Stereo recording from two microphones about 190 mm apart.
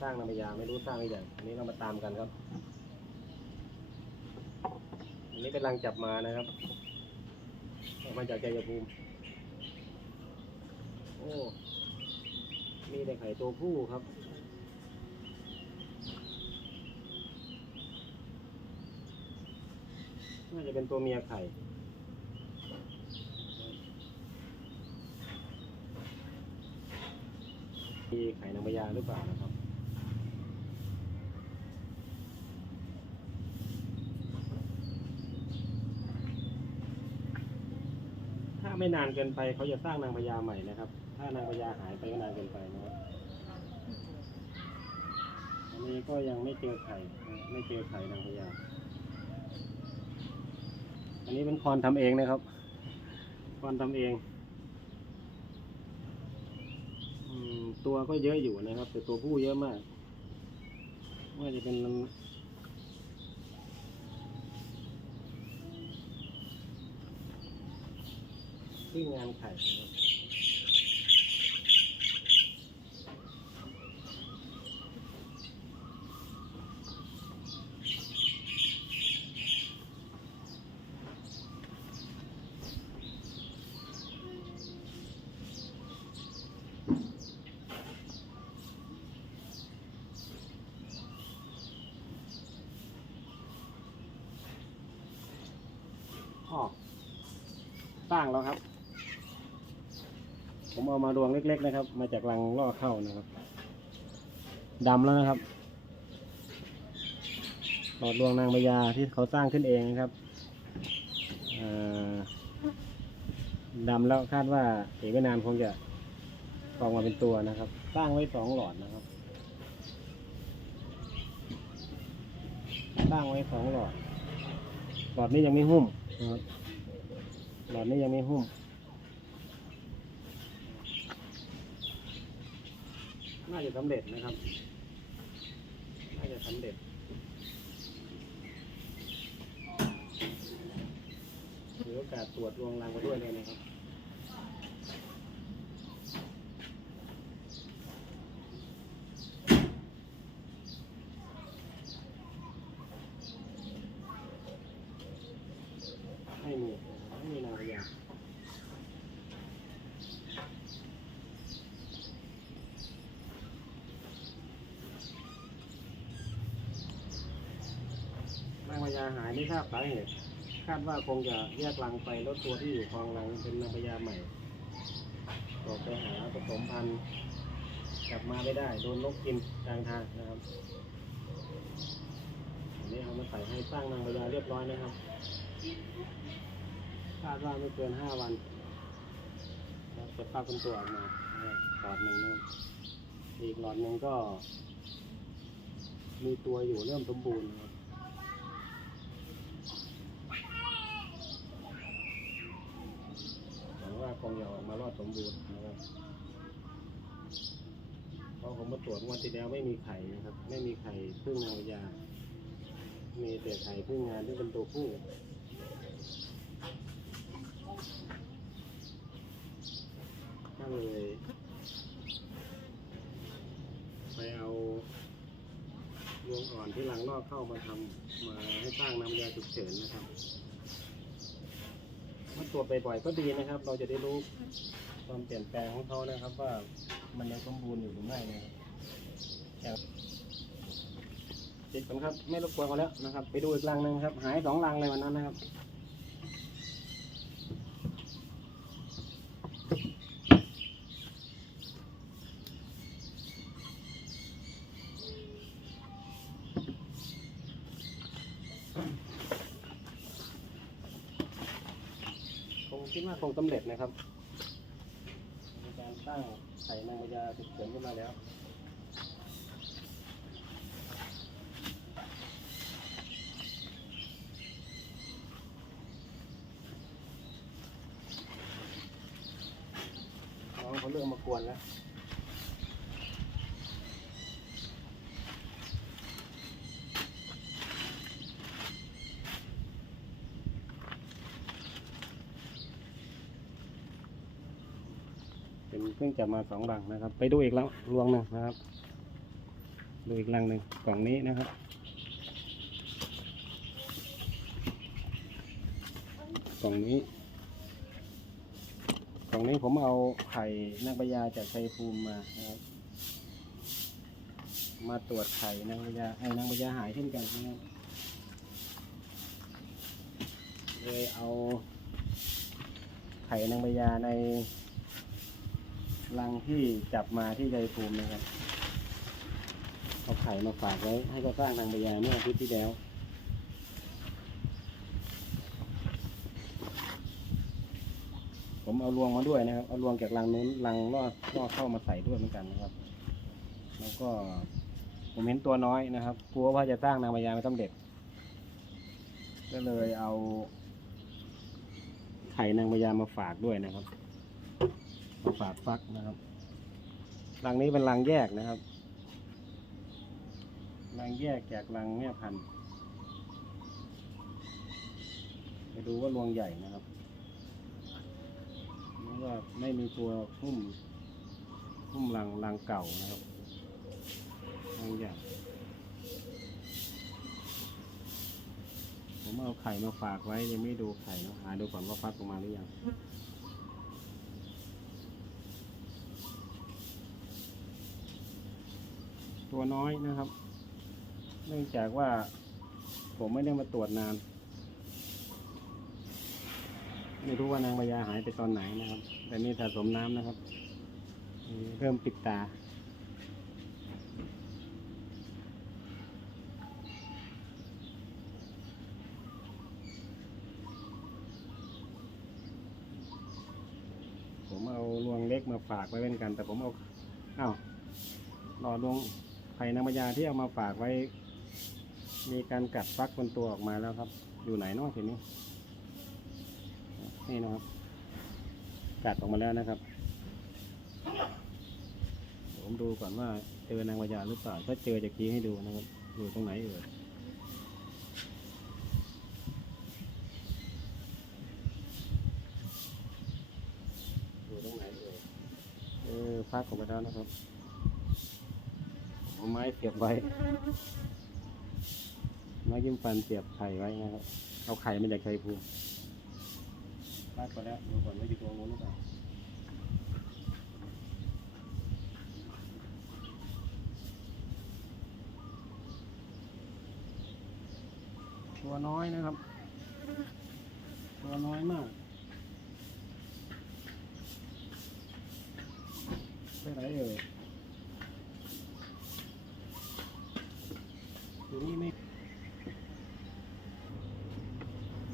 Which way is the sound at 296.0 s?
20° right (ahead or behind).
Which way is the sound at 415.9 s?
15° left (ahead or behind).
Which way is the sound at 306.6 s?
50° left (ahead or behind).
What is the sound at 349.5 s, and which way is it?
Speech, 5° left (ahead or behind).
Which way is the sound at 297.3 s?
Centre (ahead or behind).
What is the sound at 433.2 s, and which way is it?
Speech, 10° left (ahead or behind).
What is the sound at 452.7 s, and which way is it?
Speech, 20° left (ahead or behind).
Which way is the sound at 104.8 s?
25° right (ahead or behind).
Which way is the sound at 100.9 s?
15° right (ahead or behind).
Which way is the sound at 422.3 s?
15° left (ahead or behind).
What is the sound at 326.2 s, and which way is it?
Speech, 10° left (ahead or behind).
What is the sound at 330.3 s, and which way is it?
Speech, 20° left (ahead or behind).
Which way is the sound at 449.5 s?
15° left (ahead or behind).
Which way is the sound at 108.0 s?
15° right (ahead or behind).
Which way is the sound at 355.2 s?
30° right (ahead or behind).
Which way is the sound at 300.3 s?
60° right (ahead or behind).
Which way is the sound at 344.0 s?
5° left (ahead or behind).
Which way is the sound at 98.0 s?
10° right (ahead or behind).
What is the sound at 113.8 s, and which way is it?
Speech, 25° right (ahead or behind).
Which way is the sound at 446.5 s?
20° left (ahead or behind).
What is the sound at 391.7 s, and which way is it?
Speech, 10° left (ahead or behind).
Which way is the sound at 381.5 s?
5° left (ahead or behind).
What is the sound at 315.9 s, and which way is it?
Speech, centre (ahead or behind).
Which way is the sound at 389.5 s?
5° left (ahead or behind).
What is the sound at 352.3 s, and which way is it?
Speech, 15° left (ahead or behind).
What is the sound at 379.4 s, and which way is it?
Speech, 5° left (ahead or behind).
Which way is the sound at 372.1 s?
10° left (ahead or behind).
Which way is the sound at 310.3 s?
10° left (ahead or behind).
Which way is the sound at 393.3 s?
10° left (ahead or behind).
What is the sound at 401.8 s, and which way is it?
Speech, 15° left (ahead or behind).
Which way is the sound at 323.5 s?
10° left (ahead or behind).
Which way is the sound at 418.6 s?
15° left (ahead or behind).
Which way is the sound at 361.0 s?
5° left (ahead or behind).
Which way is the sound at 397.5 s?
20° left (ahead or behind).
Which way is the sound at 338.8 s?
15° left (ahead or behind).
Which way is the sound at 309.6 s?
20° left (ahead or behind).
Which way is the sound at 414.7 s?
10° left (ahead or behind).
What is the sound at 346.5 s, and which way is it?
Speech, 5° left (ahead or behind).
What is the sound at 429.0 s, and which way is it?
Speech, 20° left (ahead or behind).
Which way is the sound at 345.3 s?
5° left (ahead or behind).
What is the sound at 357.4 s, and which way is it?
Speech, centre (ahead or behind).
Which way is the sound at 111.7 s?
15° right (ahead or behind).